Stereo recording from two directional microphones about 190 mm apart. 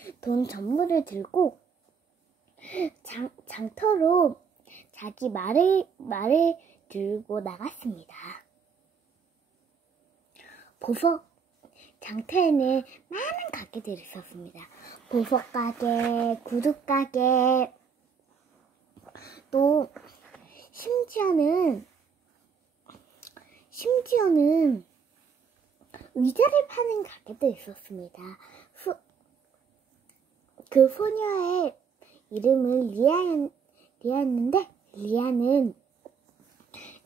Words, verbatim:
돈 전부를 들고 장, 장터로 자기 말을, 말을 들고 나갔습니다. 보석 장터에는 많은 가게들이 있었습니다. 보석 가게, 구두 가게, 또 심지어는 심지어는 의자를 파는 가게도 있었습니다. 소, 그 소녀의 이름은 리아, 리아였는데 리아는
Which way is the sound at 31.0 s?
10° left (ahead or behind).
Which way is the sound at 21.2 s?
50° left (ahead or behind).